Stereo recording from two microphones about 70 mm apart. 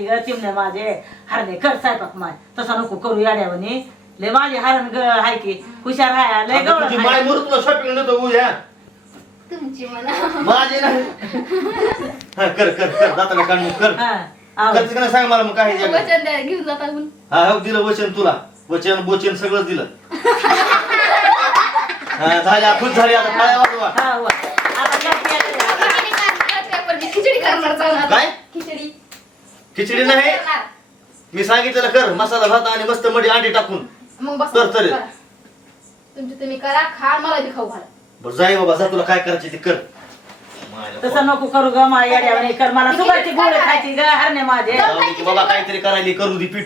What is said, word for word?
चिमण्या माझे हरणे कर स्वयंपाक माय तसा नको करू याड्यावनी ले माझे हरण ग हाय की हुशार हाय लय गवळ तुझी माय मरू तुला शॉपिंग नव्हतं उद्या तुमची म्हणा माझे नाही हा कर कर कर जाताना काढ कर हा करते का सांग मला मग काय वचन द्या घेऊन जाता म्हणून हा हो दिलं वचन तुला वचन बोचन सगळं दिलं हा झाल्या खुश झाली आता पाया वाजवा हा वा आता खिचडी करणार चालणार काय खिचडी खिचडी नाही मी सांगितलेलं कर मसाला भात आणि मस्त मडी अंडी टाकून मग बस तर तर तुमची तुम्ही करा खा मला बी खाऊ घाला बरं जाई बाबा जा तुला काय करायचं ते कर तसं नको करू ग माझ्या याड्यावर कर मला सुगाची गोळे खायची ग हरणे माझे बाबा काहीतरी करायला करू दे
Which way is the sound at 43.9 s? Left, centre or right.
Centre.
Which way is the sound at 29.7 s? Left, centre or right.
Centre.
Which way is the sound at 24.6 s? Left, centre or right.
Centre.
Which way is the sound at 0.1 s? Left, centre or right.
Right.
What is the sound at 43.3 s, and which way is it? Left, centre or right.
A woman's voice, left.